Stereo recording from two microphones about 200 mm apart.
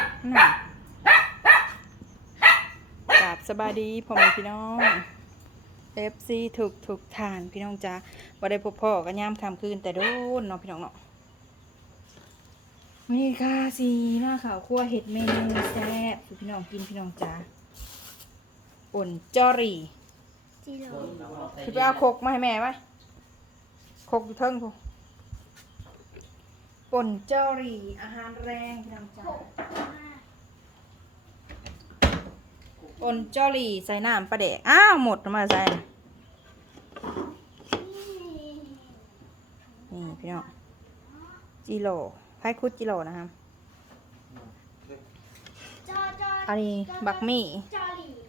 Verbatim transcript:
กราบสบายดีพ่อแม่พี่น้องเอฟซีถูกถูกทานพี่น้องจ้าว่าได้พบพ่อกันย่ำคำคืนแต่โดนเนาะพี่น้องเนาะนี่ค่ะสีหน้าขาวคั่วเห็ดเมนูแซ่บพี่น้องกินพี่น้องจ้าป่นจอรี่คือไปเอาโคกมาให้แม่ไหมโคกอยู่เทิงพูป่นจอรี่อาหารแรงพี่น้องจ้าป่นจอรี่ใส่น้ำปลาแดกอ้าวหมดมาใส่นี่พี่น้องจิโร่ไข่คุดจิโร่นะครับอันนี้บักมี่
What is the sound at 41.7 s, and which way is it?
A woman's voice, 10° right (ahead or behind).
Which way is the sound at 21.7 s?
15° left (ahead or behind).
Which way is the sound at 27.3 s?
35° right (ahead or behind).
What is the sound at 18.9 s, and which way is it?
Speech, 45° left (ahead or behind).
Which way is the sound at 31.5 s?
45° right (ahead or behind).